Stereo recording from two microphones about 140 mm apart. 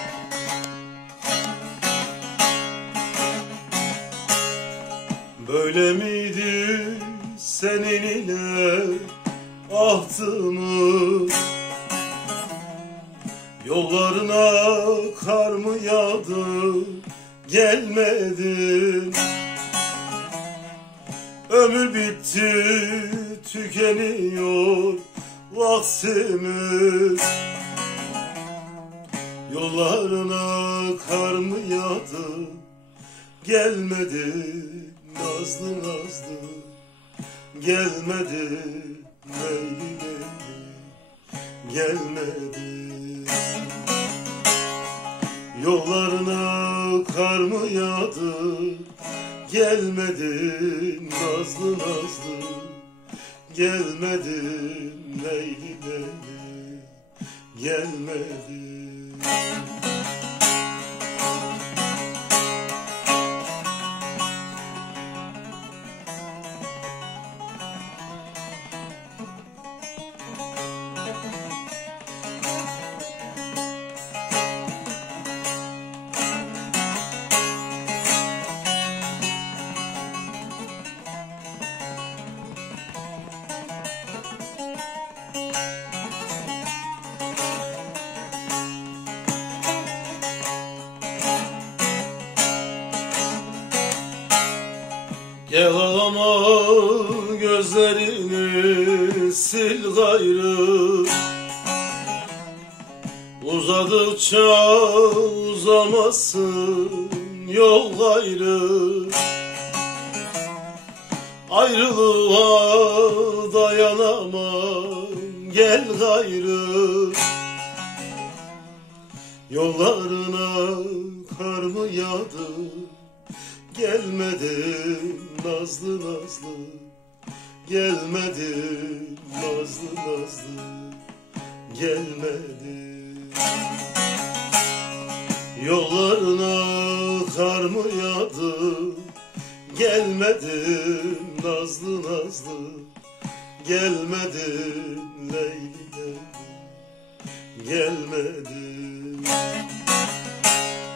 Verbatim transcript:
Böyle miydi seninle ahtımız? Yollarına kar mı yağdı, gelmedin. Ömür bitti, tükeniyor vaktimiz. Yollarına kar mı yağdı, gelmedin. Nazlı nazlı gelmedi, leyli leyli gelmedi. Yollarına kar mı yağdı, gelmedi. Nazlı nazlı gelmedi, leyli leyli gelmedi. Gel ağlama, gözlerini sil gayrı. Uzadıkça uzamasın yol gayrı. Ayrılığa dayanamam, gel gayrı. Yollarına kar mı yağdı, gelmedin nazlı nazlı, gelmedin nazlı nazlı, gelmedin. Yollarına kar mı yağdı, gelmedin nazlı nazlı, gelmedin leyli leyli, gelmedin.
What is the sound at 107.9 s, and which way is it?
Music, 35° right (ahead or behind).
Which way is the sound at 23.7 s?
30° right (ahead or behind).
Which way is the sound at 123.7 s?
30° right (ahead or behind).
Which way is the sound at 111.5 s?
35° right (ahead or behind).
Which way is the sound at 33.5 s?
30° right (ahead or behind).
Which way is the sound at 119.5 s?
30° right (ahead or behind).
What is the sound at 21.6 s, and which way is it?
Music, 30° right (ahead or behind).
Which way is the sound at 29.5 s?
30° right (ahead or behind).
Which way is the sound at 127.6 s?
30° right (ahead or behind).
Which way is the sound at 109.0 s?
5° right (ahead or behind).